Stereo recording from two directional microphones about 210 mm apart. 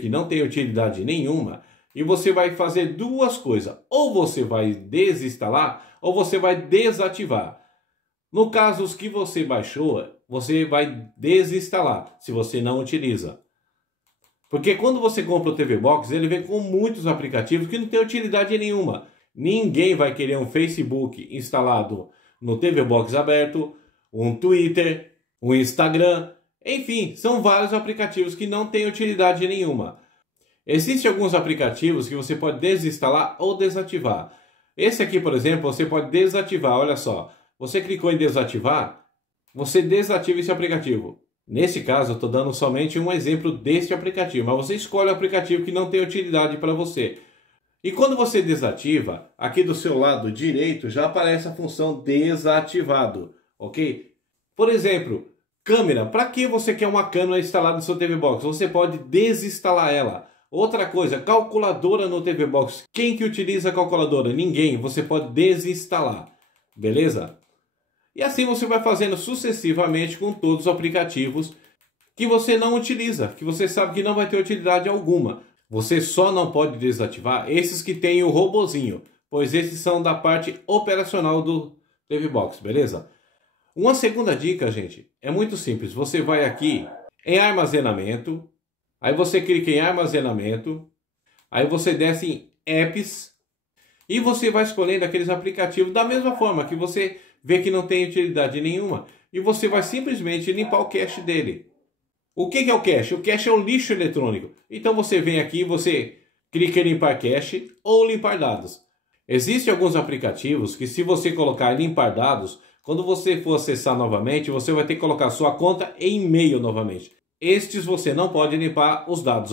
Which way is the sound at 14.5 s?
35° left (ahead or behind).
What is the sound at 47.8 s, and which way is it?
Speech, 35° left (ahead or behind).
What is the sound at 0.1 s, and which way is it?
Speech, 35° left (ahead or behind).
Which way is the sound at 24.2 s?
35° left (ahead or behind).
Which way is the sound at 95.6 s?
40° left (ahead or behind).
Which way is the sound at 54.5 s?
35° left (ahead or behind).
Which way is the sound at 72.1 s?
35° left (ahead or behind).